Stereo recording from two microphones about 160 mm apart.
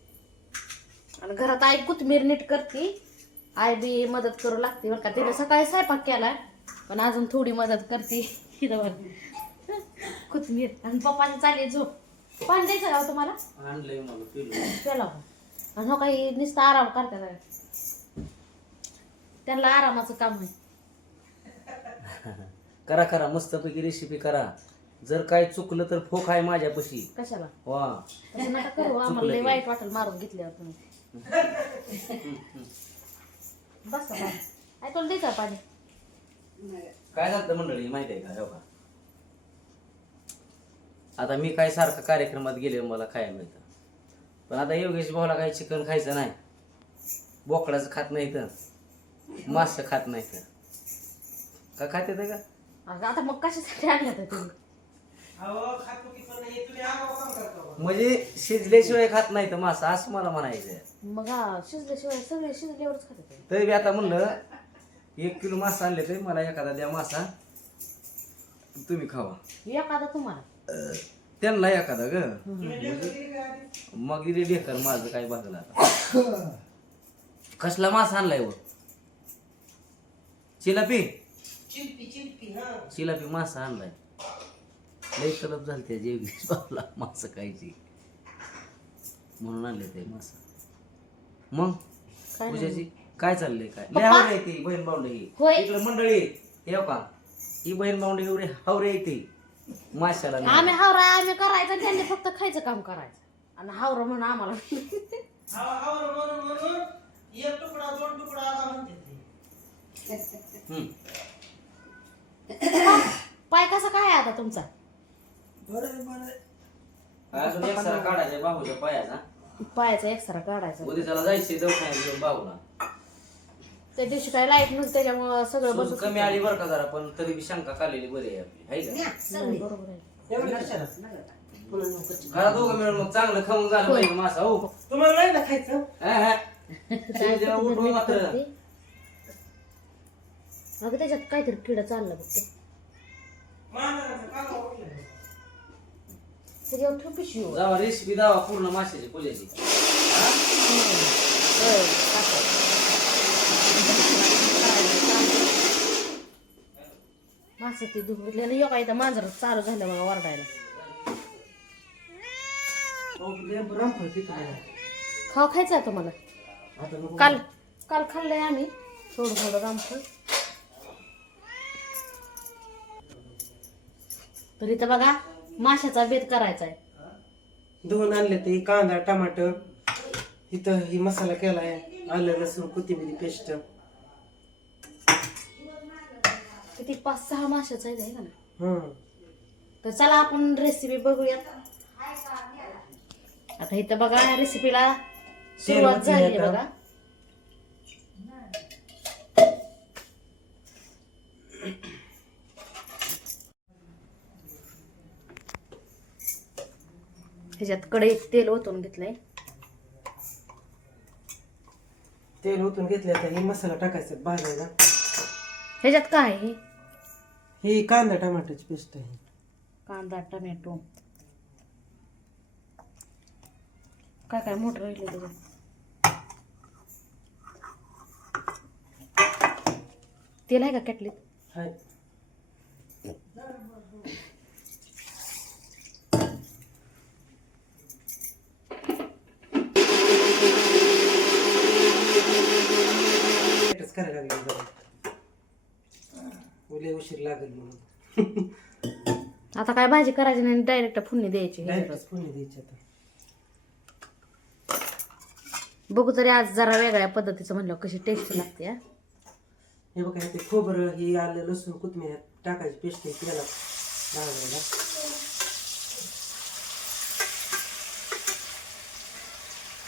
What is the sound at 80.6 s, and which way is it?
Speech, centre (ahead or behind).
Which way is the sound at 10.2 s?
70° left (ahead or behind).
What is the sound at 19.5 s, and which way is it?
A woman's voice, 55° left (ahead or behind).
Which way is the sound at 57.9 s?
25° right (ahead or behind).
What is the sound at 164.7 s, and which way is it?
Cat, 65° right (ahead or behind).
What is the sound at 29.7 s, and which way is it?
Speech, 25° left (ahead or behind).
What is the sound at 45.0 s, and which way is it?
Speech, 5° right (ahead or behind).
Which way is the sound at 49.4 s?
5° right (ahead or behind).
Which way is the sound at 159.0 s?
60° left (ahead or behind).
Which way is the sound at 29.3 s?
45° left (ahead or behind).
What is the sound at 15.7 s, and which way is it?
Speech, 30° left (ahead or behind).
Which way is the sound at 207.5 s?
Centre (ahead or behind).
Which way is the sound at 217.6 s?
15° right (ahead or behind).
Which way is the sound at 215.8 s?
5° left (ahead or behind).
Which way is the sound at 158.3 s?
40° left (ahead or behind).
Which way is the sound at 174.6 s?
40° left (ahead or behind).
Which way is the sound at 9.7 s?
65° left (ahead or behind).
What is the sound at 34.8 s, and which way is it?
Speech, 25° left (ahead or behind).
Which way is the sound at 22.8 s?
25° left (ahead or behind).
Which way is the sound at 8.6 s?
45° left (ahead or behind).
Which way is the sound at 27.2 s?
65° left (ahead or behind).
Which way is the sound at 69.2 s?
5° left (ahead or behind).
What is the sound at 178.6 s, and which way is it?
Speech, centre (ahead or behind).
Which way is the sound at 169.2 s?
10° left (ahead or behind).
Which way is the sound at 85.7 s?
Centre (ahead or behind).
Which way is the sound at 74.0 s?
5° left (ahead or behind).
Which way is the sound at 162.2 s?
Centre (ahead or behind).